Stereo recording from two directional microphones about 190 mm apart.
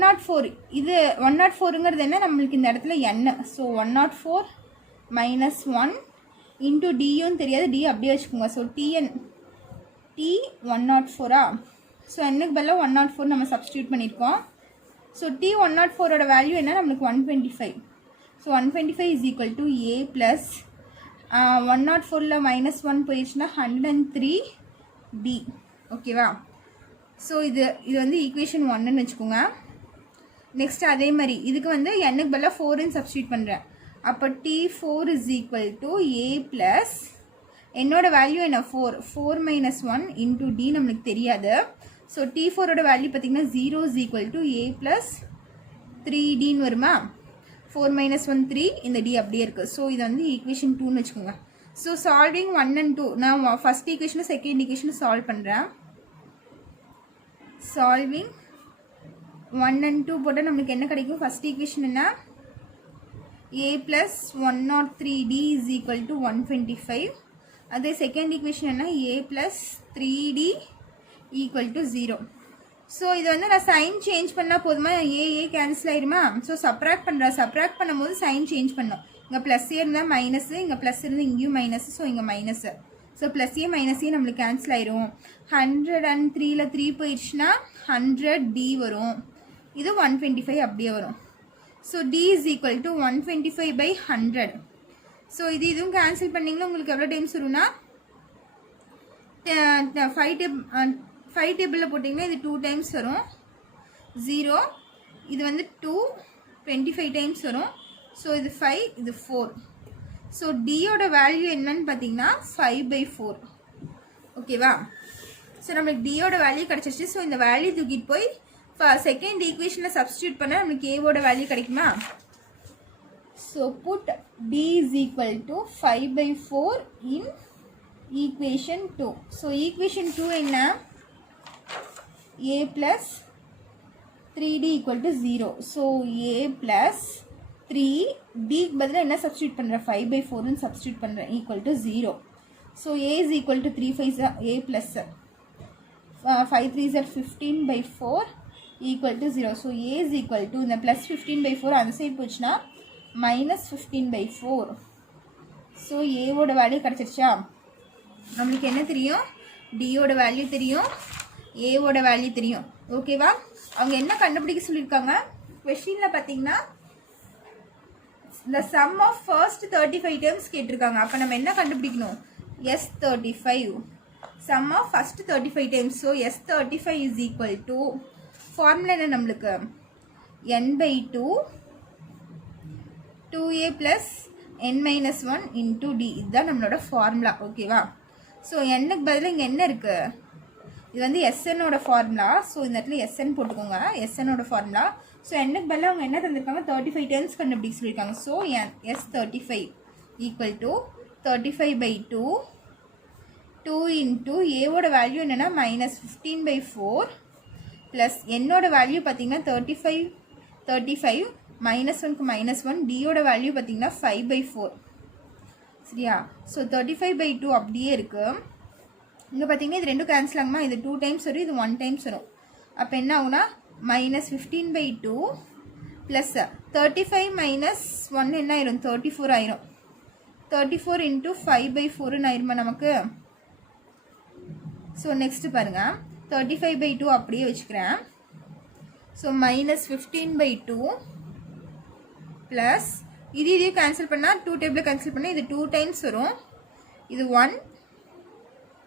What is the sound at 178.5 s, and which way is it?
A woman's voice, 50° right (ahead or behind).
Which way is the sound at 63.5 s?
50° right (ahead or behind).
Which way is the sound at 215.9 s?
45° right (ahead or behind).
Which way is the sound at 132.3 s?
35° right (ahead or behind).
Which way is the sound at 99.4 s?
55° right (ahead or behind).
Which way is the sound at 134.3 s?
30° right (ahead or behind).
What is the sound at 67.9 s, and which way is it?
A woman's voice, 50° right (ahead or behind).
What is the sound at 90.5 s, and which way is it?
A woman's voice, 50° right (ahead or behind).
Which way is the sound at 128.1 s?
30° right (ahead or behind).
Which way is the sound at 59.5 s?
50° right (ahead or behind).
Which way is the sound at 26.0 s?
55° right (ahead or behind).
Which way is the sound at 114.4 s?
60° right (ahead or behind).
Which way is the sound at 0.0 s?
35° right (ahead or behind).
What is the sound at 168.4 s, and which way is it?
A woman's voice, 50° right (ahead or behind).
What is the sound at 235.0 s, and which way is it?
A woman's voice, 45° right (ahead or behind).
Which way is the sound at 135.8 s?
35° right (ahead or behind).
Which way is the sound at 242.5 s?
55° right (ahead or behind).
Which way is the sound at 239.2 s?
50° right (ahead or behind).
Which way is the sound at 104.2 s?
55° right (ahead or behind).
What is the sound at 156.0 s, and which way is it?
A woman's voice, 35° right (ahead or behind).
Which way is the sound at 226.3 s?
45° right (ahead or behind).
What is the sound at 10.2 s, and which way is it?
A woman's voice, 35° right (ahead or behind).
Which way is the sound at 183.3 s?
45° right (ahead or behind).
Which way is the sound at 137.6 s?
35° right (ahead or behind).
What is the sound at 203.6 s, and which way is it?
A woman's voice, 45° right (ahead or behind).